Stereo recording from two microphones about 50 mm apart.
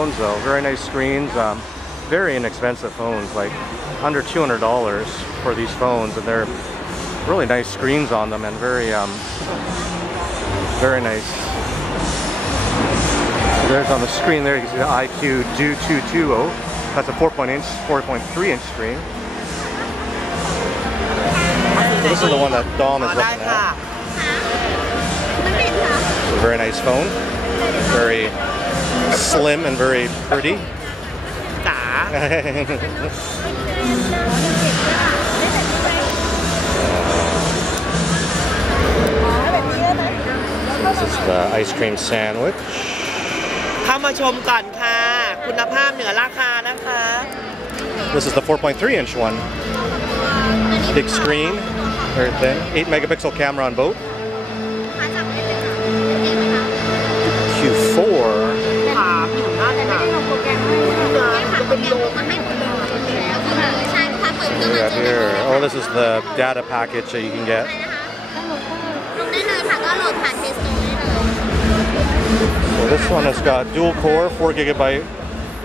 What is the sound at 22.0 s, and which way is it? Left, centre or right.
Speech, centre.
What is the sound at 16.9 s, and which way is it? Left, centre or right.
Speech, centre.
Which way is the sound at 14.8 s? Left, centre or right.
Right.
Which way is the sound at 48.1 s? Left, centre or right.
Centre.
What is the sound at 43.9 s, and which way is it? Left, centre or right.
Speech, right.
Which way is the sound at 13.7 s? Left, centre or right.
Right.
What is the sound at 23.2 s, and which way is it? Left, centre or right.
Speech, right.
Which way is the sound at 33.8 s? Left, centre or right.
Centre.